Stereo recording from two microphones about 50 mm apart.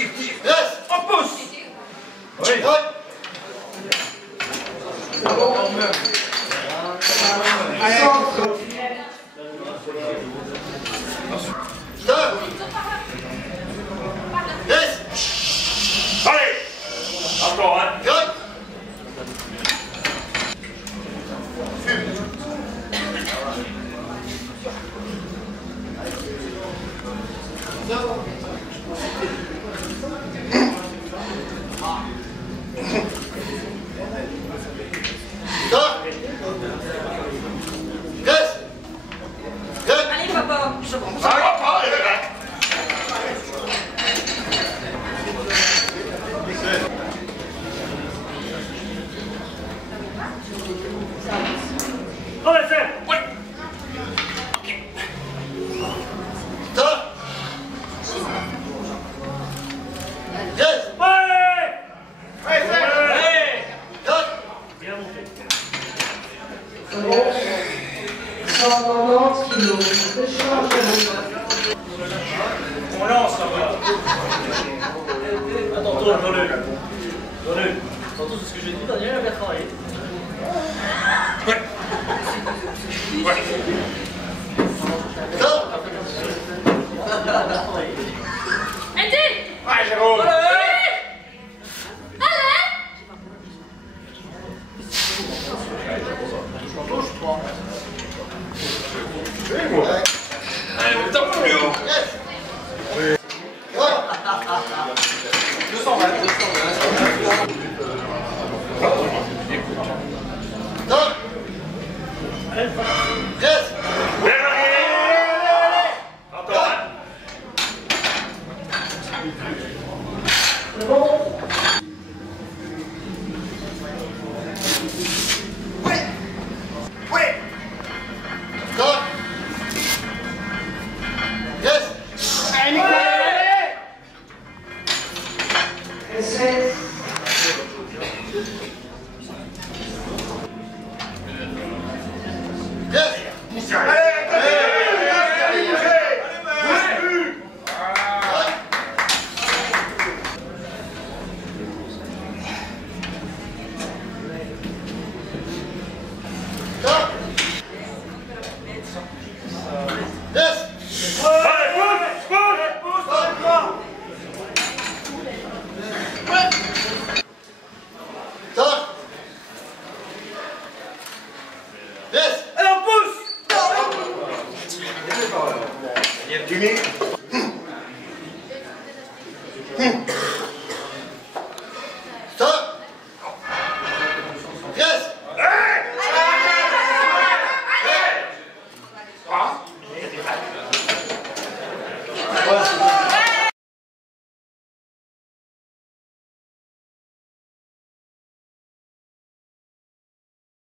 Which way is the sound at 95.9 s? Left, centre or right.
Centre.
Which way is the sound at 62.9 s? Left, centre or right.
Left.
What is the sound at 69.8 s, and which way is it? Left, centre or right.
Speech, centre.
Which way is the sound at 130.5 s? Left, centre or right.
Centre.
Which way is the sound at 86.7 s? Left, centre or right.
Left.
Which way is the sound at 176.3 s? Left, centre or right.
Centre.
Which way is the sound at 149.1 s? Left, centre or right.
Centre.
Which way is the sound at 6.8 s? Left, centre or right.
Centre.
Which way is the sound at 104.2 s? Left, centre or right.
Left.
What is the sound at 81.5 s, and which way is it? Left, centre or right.
Chuckle, centre.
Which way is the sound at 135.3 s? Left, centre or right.
Centre.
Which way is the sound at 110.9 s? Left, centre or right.
Centre.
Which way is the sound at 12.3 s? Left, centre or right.
Centre.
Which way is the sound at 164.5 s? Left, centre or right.
Centre.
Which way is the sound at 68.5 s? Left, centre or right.
Centre.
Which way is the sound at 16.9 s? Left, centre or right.
Centre.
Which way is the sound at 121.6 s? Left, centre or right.
Centre.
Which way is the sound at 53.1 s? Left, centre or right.
Centre.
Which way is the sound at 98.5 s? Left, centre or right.
Centre.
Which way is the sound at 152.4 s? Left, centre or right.
Centre.